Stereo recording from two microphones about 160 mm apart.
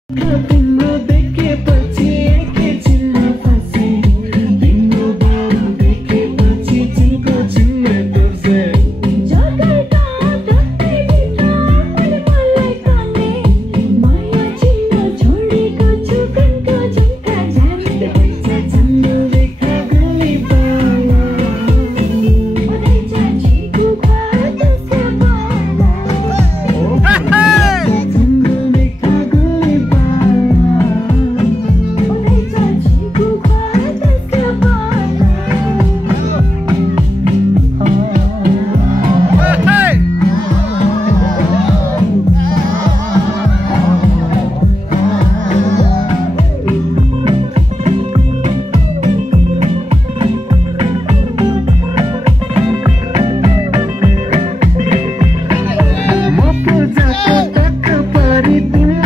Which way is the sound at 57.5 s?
35° right (ahead or behind).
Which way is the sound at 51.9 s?
40° right (ahead or behind).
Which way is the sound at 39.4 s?
10° right (ahead or behind).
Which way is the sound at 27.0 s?
10° right (ahead or behind).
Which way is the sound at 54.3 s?
50° right (ahead or behind).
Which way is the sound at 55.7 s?
10° right (ahead or behind).